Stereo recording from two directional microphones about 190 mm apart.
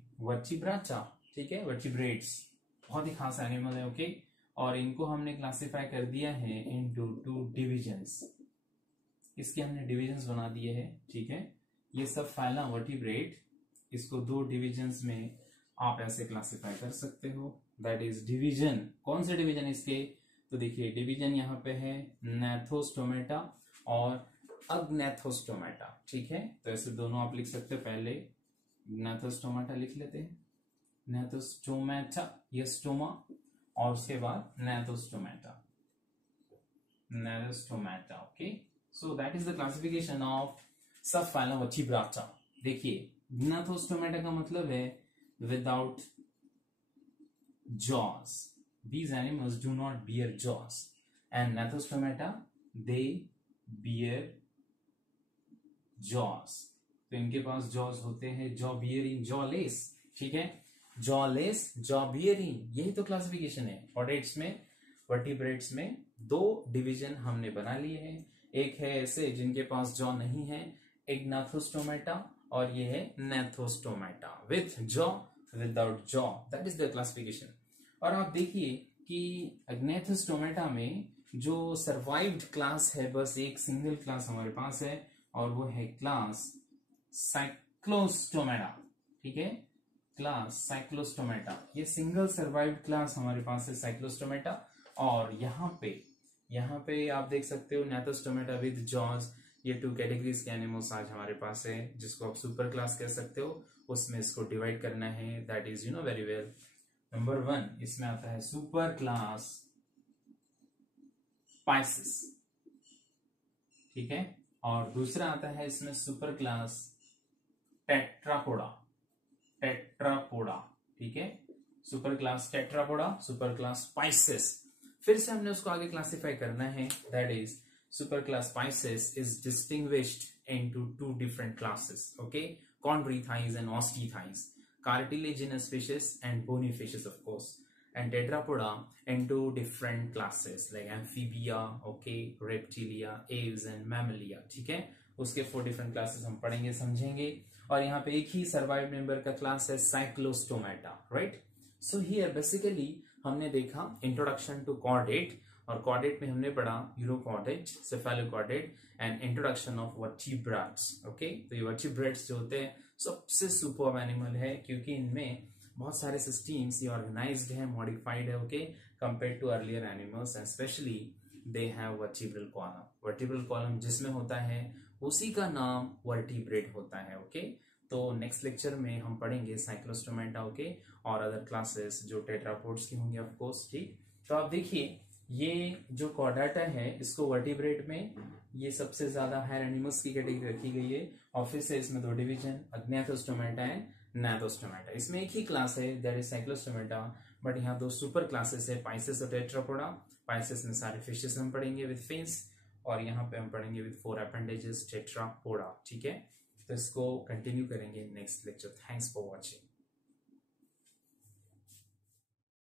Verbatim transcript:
वर्टिब्राटा, ठीक है, वर्टिब्रेट्स, बहुत ही खास एनिमल है, ओके। और इनको हमने क्लासिफाई कर दिया है इनटू टू डिविजन्स, इसके हमने डिविजन्स बना दिए हैं, ठीक है। ये सब फाइलम वर्टिब्रेट, इसको दो डिविजन्स में आप ऐसे क्लासिफाई कर सकते हो, दैट इज डिवीजन। कौन से डिवीजन इसके, तो देखिए डिवीजन यहाँ पे है नैथोस्टोमेटा और अग्नैथोस्टोमेटा, ठीक है। तो ऐसे दोनों आप लिख सकते हैं, पहले नैथोस्टोमेटा लिख लेते हैं, नैथोस्टोमेटा ये स्टोमा, और उसके बाद नैथोस्टोमेटा, नैथोस्टोमेटा, okay. So that is the classification of सब फाइलम वर्टिब्राटा। देखिए नैथोस्टोमेटा का मतलब है without jaws, these animals do not bear jaws, and Gnathostomata they bear jaws, तो इनके पास jaws होते हैं, jaw bearing, jawless, ठीक है, jawless, jaw bearing, यही तो क्लासिफिकेशन है। chordates में, vertebrates में दो डिवीजन हमने बना लिए हैं, एक है ऐसे जिनके पास jaw नहीं है, एक Gnathostomata, और ये है Gnathostomata with jaw, without jaw, that is the classification। और आप देखिए कि अग्नैथोस्टोमेटा में जो सर्वाइव्ड क्लास है, बस एक सिंगल क्लास हमारे पास है, और वो है क्लास साइक्लोस्टोमेटा, ठीक है, क्लास साइक्लोस्टोमेटा। ये सिंगल सर्वाइव्ड क्लास हमारे पास है साइक्लोस्टोमेटा। और यहाँ पे यहाँ पे आप देख सकते हो नैथोस्टोमेटा विद जॉज, ये टू कैटेगरीज के एनिमल्स आज हमारे पास है, जिसको आप सुपर क्लास कह सकते हो। उसमें इसको डिवाइड करना है, that is you know very well. Number one इसमें आता है सुपर क्लास पाइसिस, ठीक है, और दूसरा आता है इसमें सुपर क्लास टेट्रापोडा, टेट्रापोडा, ठीक है, super class Tetrapoda, super class Pisces. फिर से हमने उसको आगे क्लासिफाई करना है, that is super class Pisces is distinguished into two different classes, okay, chondrichthyes and osteichthyes, cartilaginous fishes and bony fishes of course, and tetrapoda into different classes like amphibia, okay, reptilia, aves and mammalia, ठीक है। उसके four different classes हम पढ़ेंगे, समझेंगे। और यहाँ पे एक ही सर्वाइव मेंबर का क्लास है Cyclostomata, right. So here basically हमने देखा इंट्रोडक्शन टू कॉर्डेट, और कॉर्डेट में हमने पढ़ा urochordate, सेफेलोकॉर्डेट and introduction of vertebrates, okay. तो ये वर्टिब्रेट्स जो होते हैं सबसे सुपर्ब एनिमल है, क्योंकि इनमें बहुत सारे सिस्टम्स ये ऑर्गेनाइज्ड है, मॉडिफाइड है, okay, compare to earlier animals, and specially they have vertebral column. Vertebral column जिसमें होता है उसी का नाम वर्टिब्रेट होता है, ओके। तो नेक्स्ट लेक्चर में हम पढ़ेंगे साइक्लोस्टोमेटा, ओके, और अदर क्लासेस जो टेट्रापोड्स की होंगी ऑफ कोर्स, ठीक। तो आप देखिए ये जो कॉर्डेटा है, इसको वर्टिब्रेट में ये सबसे ज्यादा हायर एनिमल्स की कैटेगरी रखी गई है, और फिर से इसमें दो डिवीजन अग्नैथोस्टोमेटा एंड नैथोस्टोमेटा। इसमें एक ही क्लास है, दैट इज साइक्लोस्टोमेटा, बट यहाँ दो सुपर क्लासेस है, पाइसिस और टेट्रापोडा। पाइसिस में सारे फिशेस हम पढ़ेंगे विद फिन्स, और यहाँ पे हम पढ़ेंगे विद फोर अपेंडेजेस टेट्रापोडा, ठीक है। तो इसको कंटिन्यू करेंगे next lecture. Thanks for watching.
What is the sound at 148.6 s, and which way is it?
Speech, 15° left (ahead or behind).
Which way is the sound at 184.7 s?
5° left (ahead or behind).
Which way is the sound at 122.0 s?
Centre (ahead or behind).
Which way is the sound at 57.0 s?
5° right (ahead or behind).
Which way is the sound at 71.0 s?
10° left (ahead or behind).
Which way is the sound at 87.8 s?
10° left (ahead or behind).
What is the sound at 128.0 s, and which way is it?
Speech, 5° left (ahead or behind).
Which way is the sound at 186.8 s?
15° left (ahead or behind).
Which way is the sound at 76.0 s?
15° left (ahead or behind).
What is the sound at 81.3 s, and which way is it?
Speech, 20° left (ahead or behind).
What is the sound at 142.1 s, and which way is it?
Speech, 10° left (ahead or behind).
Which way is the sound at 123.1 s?
15° left (ahead or behind).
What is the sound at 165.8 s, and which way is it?
Speech, 10° left (ahead or behind).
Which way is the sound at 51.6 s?
Centre (ahead or behind).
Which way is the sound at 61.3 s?
15° left (ahead or behind).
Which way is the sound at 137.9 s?
5° left (ahead or behind).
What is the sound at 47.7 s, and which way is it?
Speech, 15° left (ahead or behind).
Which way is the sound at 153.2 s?
15° left (ahead or behind).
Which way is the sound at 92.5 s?
5° left (ahead or behind).